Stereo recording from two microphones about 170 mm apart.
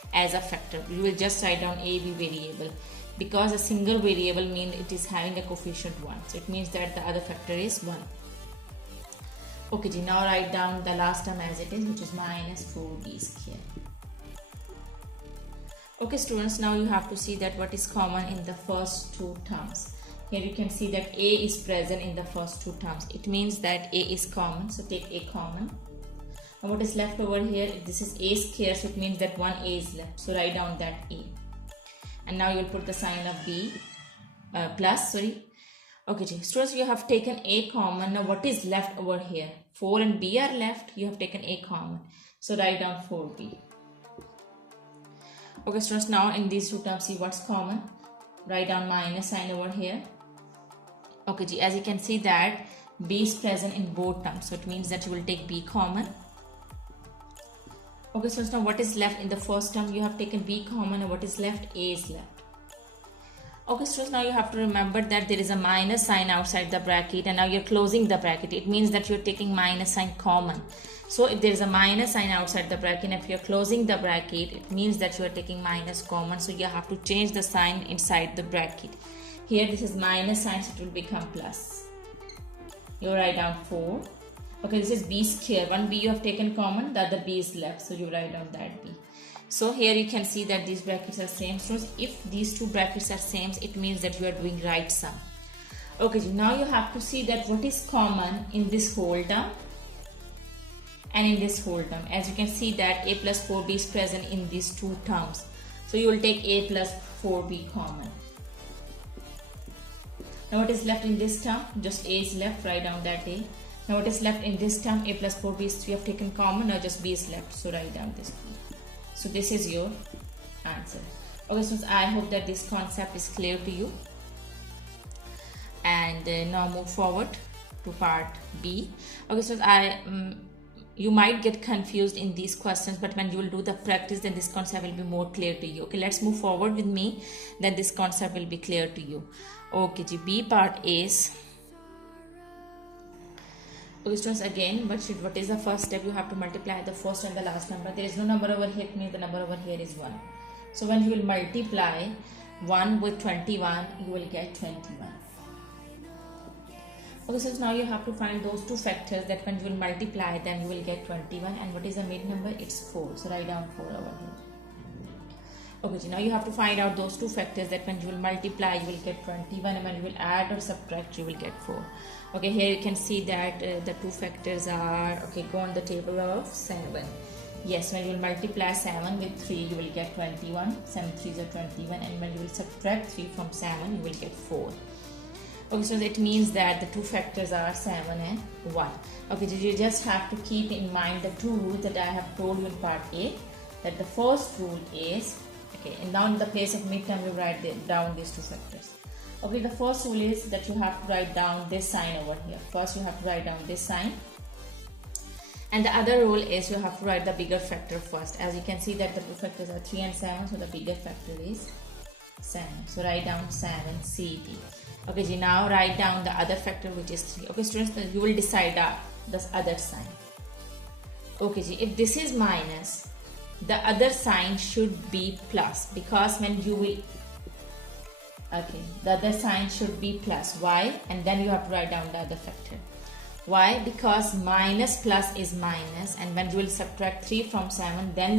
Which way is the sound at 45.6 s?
60° right (ahead or behind).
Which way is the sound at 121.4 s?
55° right (ahead or behind).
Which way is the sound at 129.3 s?
55° right (ahead or behind).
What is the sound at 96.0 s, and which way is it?
A woman's voice, 60° right (ahead or behind).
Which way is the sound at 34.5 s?
55° right (ahead or behind).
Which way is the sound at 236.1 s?
50° right (ahead or behind).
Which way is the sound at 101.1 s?
50° right (ahead or behind).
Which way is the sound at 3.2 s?
55° right (ahead or behind).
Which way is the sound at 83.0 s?
50° right (ahead or behind).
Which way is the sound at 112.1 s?
50° right (ahead or behind).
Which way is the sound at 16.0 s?
55° right (ahead or behind).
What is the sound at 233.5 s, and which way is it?
A woman's voice, 55° right (ahead or behind).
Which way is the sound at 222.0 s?
55° right (ahead or behind).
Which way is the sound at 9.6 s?
55° right (ahead or behind).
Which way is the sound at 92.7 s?
55° right (ahead or behind).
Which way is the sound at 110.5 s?
55° right (ahead or behind).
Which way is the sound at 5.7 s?
55° right (ahead or behind).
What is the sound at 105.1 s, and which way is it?
A woman's voice, 55° right (ahead or behind).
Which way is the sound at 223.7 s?
50° right (ahead or behind).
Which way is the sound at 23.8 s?
55° right (ahead or behind).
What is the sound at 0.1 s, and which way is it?
A woman's voice, 55° right (ahead or behind).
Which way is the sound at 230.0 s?
45° right (ahead or behind).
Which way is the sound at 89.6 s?
60° right (ahead or behind).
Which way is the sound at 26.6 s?
50° right (ahead or behind).